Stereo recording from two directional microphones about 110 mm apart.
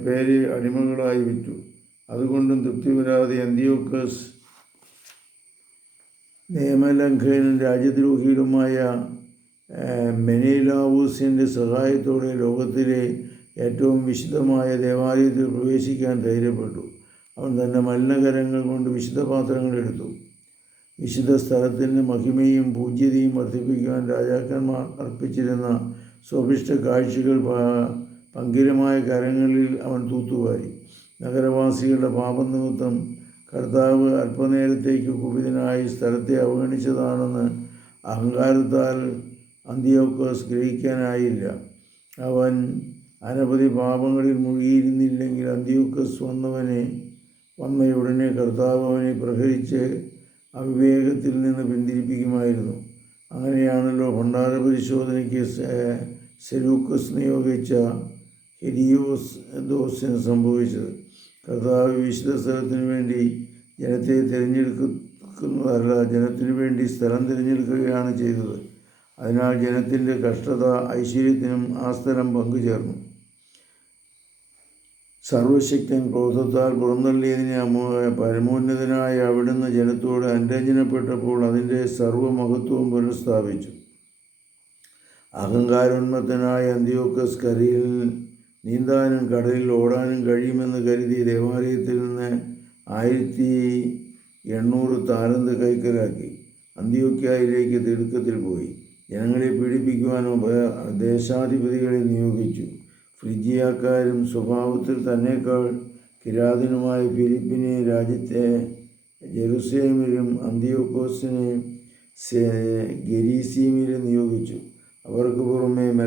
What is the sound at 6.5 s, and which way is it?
Mantra, 30° right (ahead or behind).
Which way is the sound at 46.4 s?
25° right (ahead or behind).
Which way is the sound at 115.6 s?
20° right (ahead or behind).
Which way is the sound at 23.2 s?
25° right (ahead or behind).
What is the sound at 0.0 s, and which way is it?
A man's voice, 15° right (ahead or behind).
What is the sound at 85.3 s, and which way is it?
A man's voice, 25° right (ahead or behind).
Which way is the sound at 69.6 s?
30° right (ahead or behind).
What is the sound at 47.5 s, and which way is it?
Speech, 25° right (ahead or behind).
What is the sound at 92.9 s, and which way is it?
A man's voice, 25° right (ahead or behind).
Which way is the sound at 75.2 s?
30° right (ahead or behind).